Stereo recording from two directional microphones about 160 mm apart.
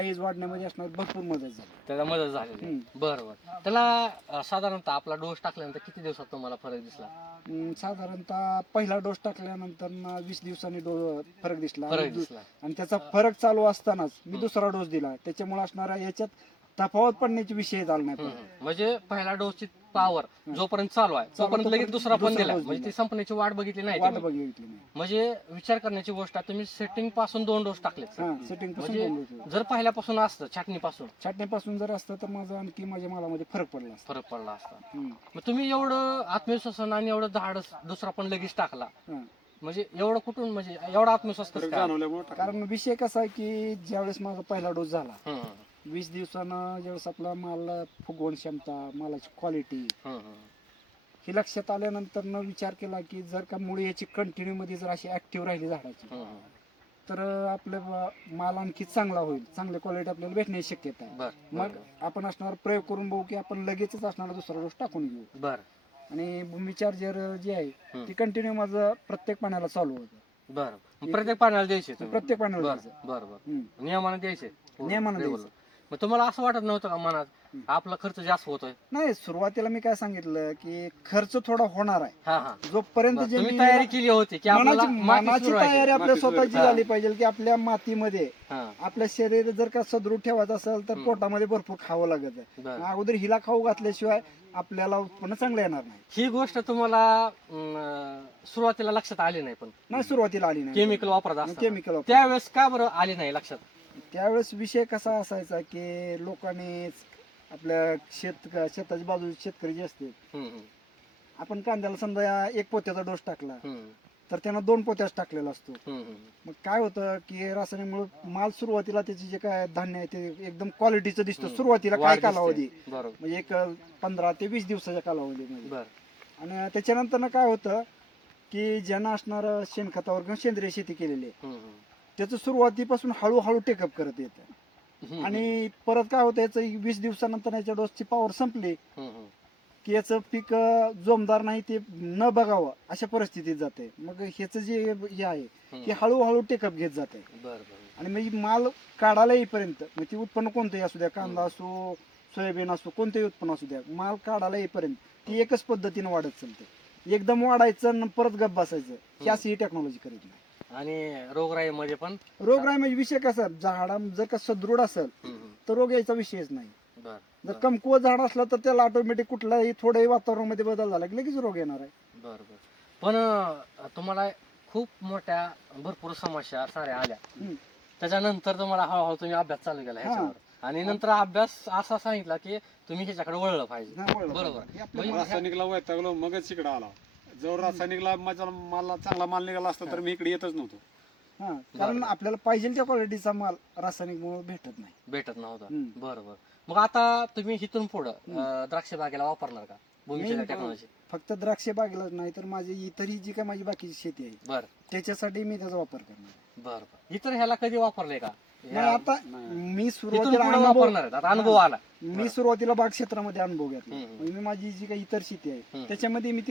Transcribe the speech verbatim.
Size वाढण्यामध्ये असणार भरपूर मदत झाली, त्याला मदत झाली. बरोबर. त्याला साधारणतः आपला डोस टाकल्यानंतर किती दिवसात तुम्हाला फरक दिसला? साधारणतः पहिला डोस टाकल्यानंतर वीस दिवसांनी फरक दिसला आणि त्याचा फरक चालू असतानाच मी दुसरा डोस दिला, त्याच्यामुळे असणारा याच्यात तफावत पडण्याचे विषय झाला नाही. म्हणजे पहिला डोसची पावर जोपर्यंत चालू आहे तोपर्यंत लगेच दुसरा पण दिला, म्हणजे ती संपण्याची वाट बघितली नाही. वाट बघितली नाही म्हणजे विचार करण्याची गोष्ट आहे. तुम्ही सेटिंग पासून दोन डोस टाकले. सेटिंग म्हणजे जर पहिल्यापासून असतं छाटणीपासून छाटणीपासून जर असतं तर माझा आणखी माझ्या मालामध्ये फरक पडला फरक पडला असता. मग तुम्ही एवढं आत्मविश्वासन आणि एवढं धाडस दुसरा पण लगेच टाकला, म्हणजे एवढं कुठून, म्हणजे एवढा आत्मविश्वास कसं जाणवला? कारण विषय कसा आहे की ज्यावेळेस माझा पहिला डोस झाला वीस दिवसानं ज्यावेळेस आपला माल फुगवण क्षमता, मालाची क्वालिटी हे लक्षात आल्यानंतर न विचार केला की जर का मुळी याची कंटिन्यू मध्ये जर अशी ऍक्टिव्ह राहिली झाडाची तर आपलं माल आणखी चांगला होईल, चांगली क्वालिटी आपल्याला भेटण्याची शक्यता आहे. मग आपण असणार प्रयोग करून बघू की आपण लगेचच असणारा दुसरा डोस टाकून घेऊ. आणि भूमी चार्जर जे आहे ती कंटिन्यू माझं प्रत्येक पाण्याला चालू होतं. बरं. प्रत्येक पाण्याला द्यायचे? प्रत्येक पाण्याला बरोबर नियमाने द्यायचे. नियमाने द्यायचं. मग तुम्हाला असं वाटत नव्हतं का मनात आपला खर्च जास्त होतोय? नाही, सुरुवातीला मी काय सांगितलं की खर्च थोडा होणार आहे जोपर्यंत तुम्ही तयारी केली होती की मनाची तयारी आपल्या स्वतःची झाली पाहिजे की आपल्या मातीमध्ये आपलं शरीर जर का सदृढ ठेवायचं असेल तर पोटामध्ये भरपूर खावं लागत आहे. अगोदर हिला खाऊ घातल्याशिवाय आपल्याला उत्पन्न चांगलं येणार नाही. ही गोष्ट तुम्हाला सुरुवातीला लक्षात आली नाही? पण नाही, सुरुवातीला आली नाही. केमिकल वापरत केमिकल त्यावेळेस का बरं आली नाही लक्षात? त्यावेळेस विषय कसा असायचा की लोकांनी आपल्या शेत शेताच्या बाजूचे शेतकरी जे असते, आपण कांद्याला समजा एक पोत्याचा डोस टाकला तर त्यांना दोन पोत्याच टाकलेला असतो. मग काय होतं की रासायनिकमुळे माल सुरुवातीला त्याचे जे काय धान्य आहे ते एकदम क्वालिटीचं दिसतं सुरुवातीला काय कालावधी, म्हणजे एक पंधरा ते वीस दिवसाच्या कालावधीमध्ये. आणि त्याच्यानंतर काय होतं की ज्यांना असणार शेणखतावर किंवा सेंद्रिय शेती केलेली आहे त्याचं सुरुवातीपासून हळूहळू टेकअप करत येतं आणि परत काय होतं याचं वीस दिवसानंतर याच्या डोसची पॉवर संपली की याचं पीक जोमदार नाही ते न बघावं अशा परिस्थितीत जाते. मग ह्याचं जे हे आहे ते हळूहळू टेकअप घेत जाते आणि मग माल काढायला येईपर्यंत मग ती उत्पन्न कोणतंही असू द्या, कांदा असो, सोयाबीन असो, कोणतंही उत्पन्न असू द्या, माल काढायला येईपर्यंत ती एकच पद्धतीने वाढत चालते. एकदम वाढायचं परत गप बसायचं ही अशी ही टेक्नॉलॉजी करीत नाही. आणि रोगराईमध्ये पण रोगराई म्हणजे विषय कसा, झाडा जर का सदृढ असेल तर रोग यायचा विषयच नाही. जर कमकुवत झाड असलं तर त्याला ऑटोमॅटिक कुठलाही थोड्याही वातावरणामध्ये बदल झाला की लगेच रोग येणार आहे. बरोबर. पण तुम्हाला खूप मोठ्या भरपूर समस्या साऱ्या आल्या, त्याच्यानंतर तुम्हाला हळूहळू तुम्ही अभ्यास चालू केला ह्याच्यावर आणि नंतर अभ्यास असा सांगितला की तुम्ही ह्याच्याकडे वळलं पाहिजे. बरोबर. रासायनिकला वैतागलो मगच इकडे आला. जर रासायनिकला माझा मला चांगला माल निघाला असता तर मी इकडे येतच नव्हतो. कारण आपल्याला पाहिजे त्या क्वालिटीचा माल रासायनिक मुळे भेटत नाही भेटत नव्हता. बरोबर. मग आता तुम्ही इथून पुढं द्राक्ष बागेला वापरणार का भूमीच्या टेक्नॉलॉजी? फक्त द्राक्ष बागेलाच नाही तर माझी इतरही जी काय माझी बाकीची शेती आहे बर त्याच्यासाठी मी त्याचा वापर करणार. बरं. इतर ह्याला कधी वापरले का? नाही, आता मी सुरुवातीला अनुभव आला. मी सुरुवातीला बाग क्षेत्रामध्ये अनुभव घेतला. मी माझी जी काही इतर शेती आहे त्याच्यामध्ये मी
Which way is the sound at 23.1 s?
25° left (ahead or behind).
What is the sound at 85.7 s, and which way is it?
Speech, 55° left (ahead or behind).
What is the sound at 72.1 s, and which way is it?
Speech, 25° left (ahead or behind).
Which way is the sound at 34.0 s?
Centre (ahead or behind).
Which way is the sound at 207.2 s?
25° left (ahead or behind).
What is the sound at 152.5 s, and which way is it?
Speech, 30° left (ahead or behind).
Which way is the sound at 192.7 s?
35° left (ahead or behind).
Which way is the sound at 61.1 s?
30° left (ahead or behind).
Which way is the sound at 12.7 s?
30° left (ahead or behind).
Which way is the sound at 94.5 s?
30° left (ahead or behind).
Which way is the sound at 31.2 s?
30° left (ahead or behind).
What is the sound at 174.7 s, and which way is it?
Speech, centre (ahead or behind).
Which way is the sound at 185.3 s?
10° right (ahead or behind).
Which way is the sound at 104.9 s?
30° left (ahead or behind).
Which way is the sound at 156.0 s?
30° left (ahead or behind).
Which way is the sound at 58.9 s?
30° left (ahead or behind).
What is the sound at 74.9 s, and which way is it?
Speech, 25° left (ahead or behind).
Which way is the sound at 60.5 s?
55° left (ahead or behind).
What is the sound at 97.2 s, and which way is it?
A man's voice, 25° left (ahead or behind).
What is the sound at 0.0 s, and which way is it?
Speech, 30° left (ahead or behind).